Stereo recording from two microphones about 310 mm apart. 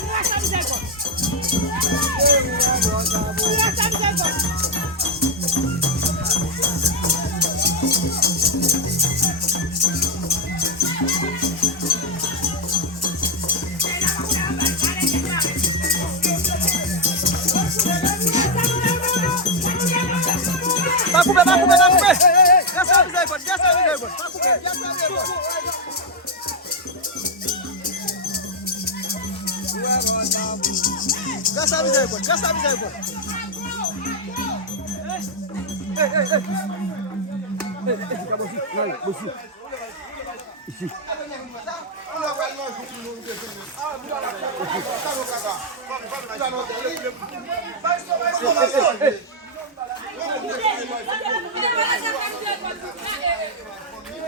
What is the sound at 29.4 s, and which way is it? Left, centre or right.
Speech, left.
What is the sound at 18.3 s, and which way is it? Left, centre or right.
Music, left.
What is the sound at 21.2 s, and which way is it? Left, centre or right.
Speech, centre.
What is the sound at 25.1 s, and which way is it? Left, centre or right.
Speech, left.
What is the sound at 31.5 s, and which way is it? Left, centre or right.
Speech, centre.